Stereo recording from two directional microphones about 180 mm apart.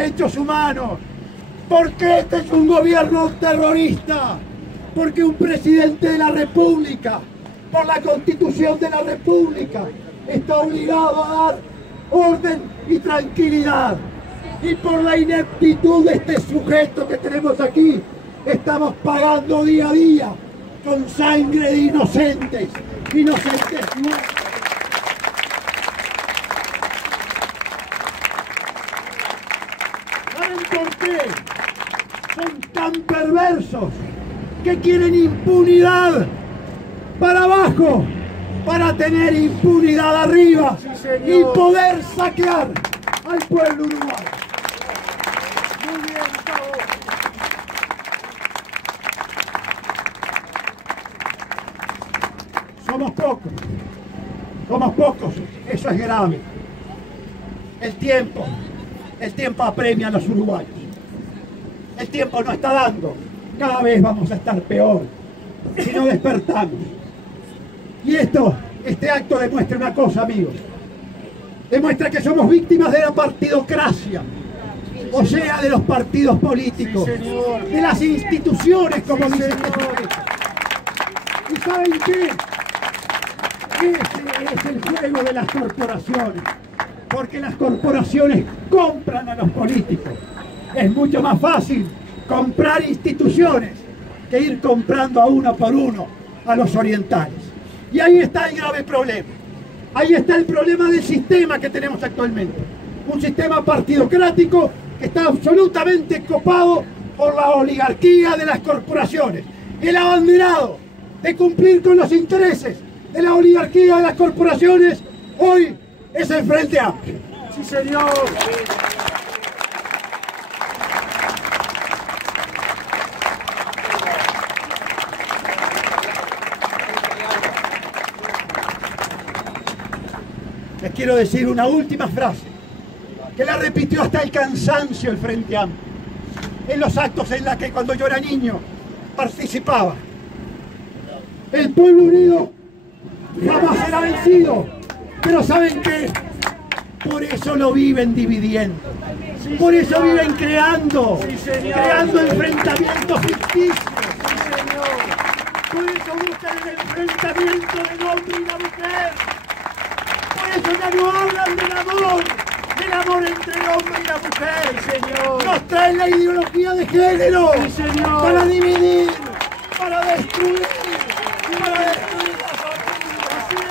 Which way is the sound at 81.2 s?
40° right (ahead or behind).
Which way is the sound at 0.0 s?
5° right (ahead or behind).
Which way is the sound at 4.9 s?
55° left (ahead or behind).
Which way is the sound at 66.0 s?
5° left (ahead or behind).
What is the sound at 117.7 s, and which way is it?
Speech, 15° left (ahead or behind).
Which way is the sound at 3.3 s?
30° left (ahead or behind).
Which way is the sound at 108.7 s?
Centre (ahead or behind).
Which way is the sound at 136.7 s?
Centre (ahead or behind).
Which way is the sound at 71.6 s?
Centre (ahead or behind).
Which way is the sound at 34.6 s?
Centre (ahead or behind).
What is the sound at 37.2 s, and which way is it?
A man's voice, centre (ahead or behind).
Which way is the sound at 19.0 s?
30° right (ahead or behind).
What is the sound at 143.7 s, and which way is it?
Speech, centre (ahead or behind).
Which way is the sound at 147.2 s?
Centre (ahead or behind).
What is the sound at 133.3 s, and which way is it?
Speech, centre (ahead or behind).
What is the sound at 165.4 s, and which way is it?
Speech, centre (ahead or behind).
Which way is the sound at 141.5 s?
Centre (ahead or behind).